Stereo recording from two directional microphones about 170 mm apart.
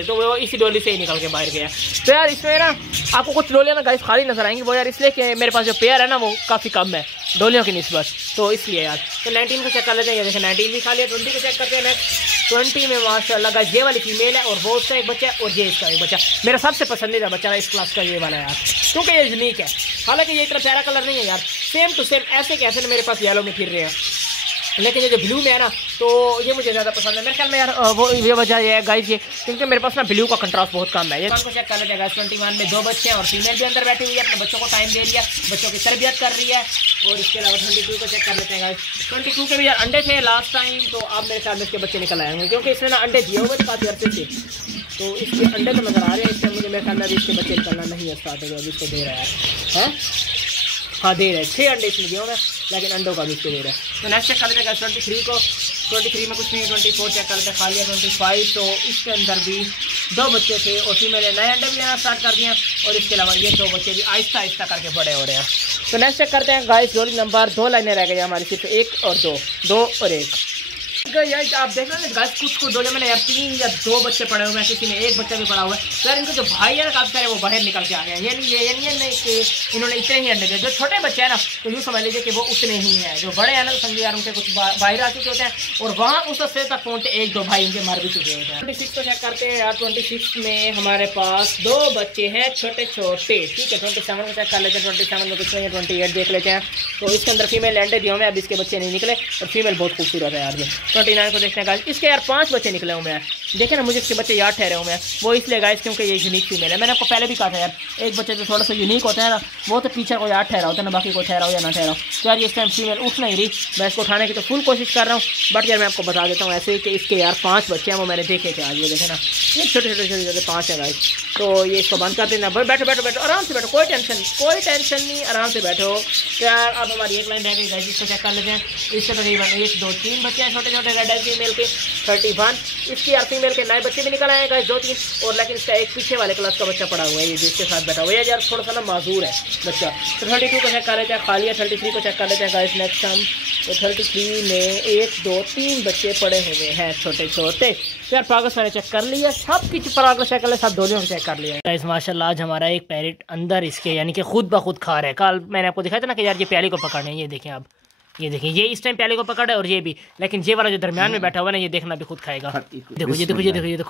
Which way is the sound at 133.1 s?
20° right (ahead or behind).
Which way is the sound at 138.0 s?
15° right (ahead or behind).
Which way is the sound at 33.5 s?
30° left (ahead or behind).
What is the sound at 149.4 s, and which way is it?
Speech, 5° right (ahead or behind).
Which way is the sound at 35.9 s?
30° left (ahead or behind).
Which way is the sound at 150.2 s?
15° right (ahead or behind).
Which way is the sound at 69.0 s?
5° right (ahead or behind).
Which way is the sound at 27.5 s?
15° right (ahead or behind).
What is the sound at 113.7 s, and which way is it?
Speech, 10° right (ahead or behind).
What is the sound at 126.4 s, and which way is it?
Speech, 15° right (ahead or behind).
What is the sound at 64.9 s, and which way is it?
Speech, 5° right (ahead or behind).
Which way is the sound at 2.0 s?
15° right (ahead or behind).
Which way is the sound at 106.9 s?
10° left (ahead or behind).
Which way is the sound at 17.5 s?
30° left (ahead or behind).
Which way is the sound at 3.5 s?
25° right (ahead or behind).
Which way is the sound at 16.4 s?
10° right (ahead or behind).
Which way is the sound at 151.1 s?
Centre (ahead or behind).